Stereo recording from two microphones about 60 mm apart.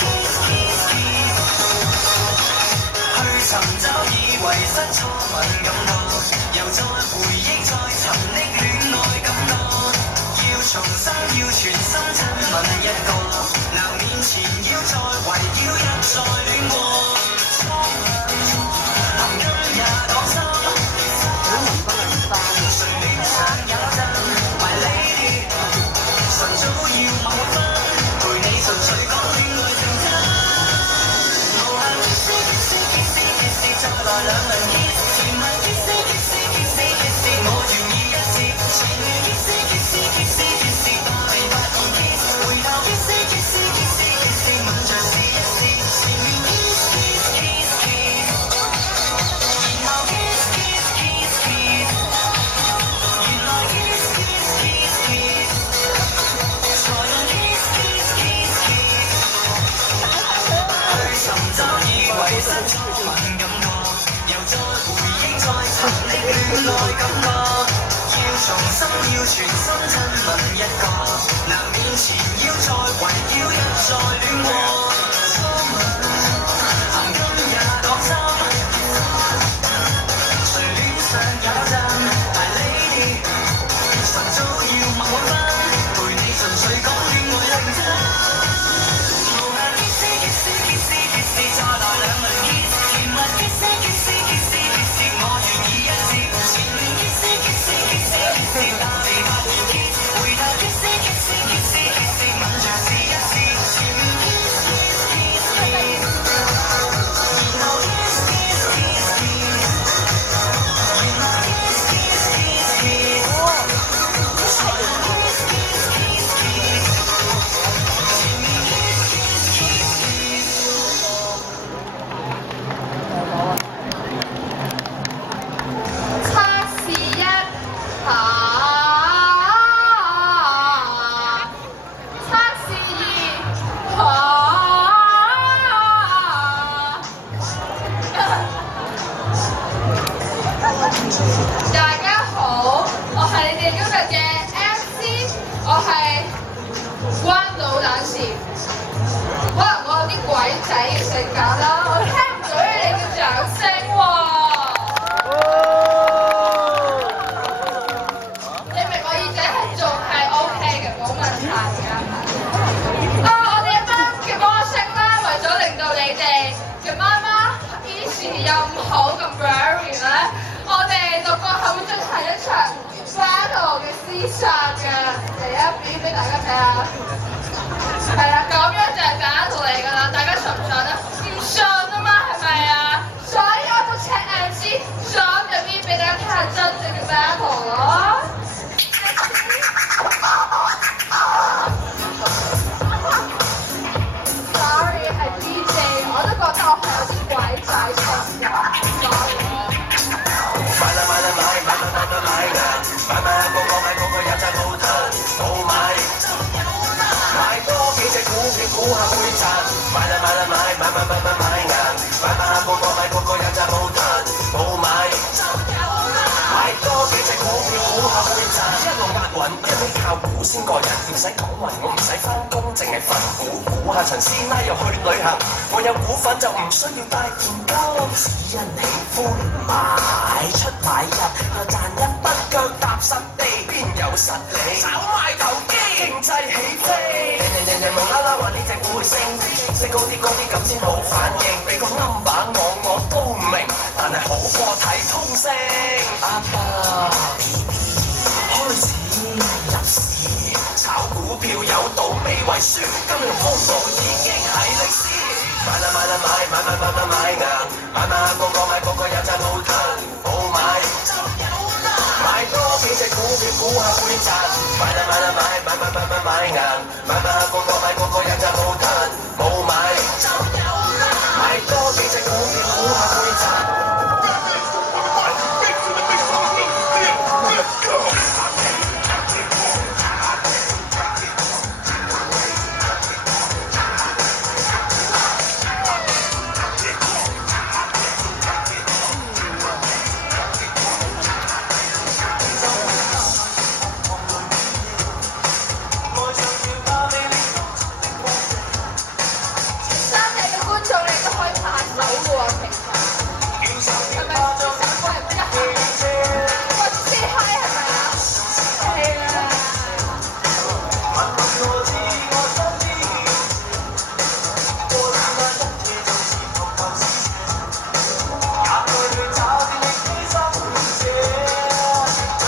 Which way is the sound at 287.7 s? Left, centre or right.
Left.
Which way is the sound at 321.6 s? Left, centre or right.
Right.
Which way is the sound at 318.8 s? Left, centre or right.
Left.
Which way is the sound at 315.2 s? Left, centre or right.
Left.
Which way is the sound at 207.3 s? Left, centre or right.
Left.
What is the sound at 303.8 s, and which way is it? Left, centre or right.
Music, left.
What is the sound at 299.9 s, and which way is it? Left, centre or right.
Music, left.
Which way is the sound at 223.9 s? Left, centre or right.
Left.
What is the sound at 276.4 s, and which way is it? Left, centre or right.
Music, left.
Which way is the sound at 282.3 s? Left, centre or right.
Left.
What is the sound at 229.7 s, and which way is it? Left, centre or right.
Speech, left.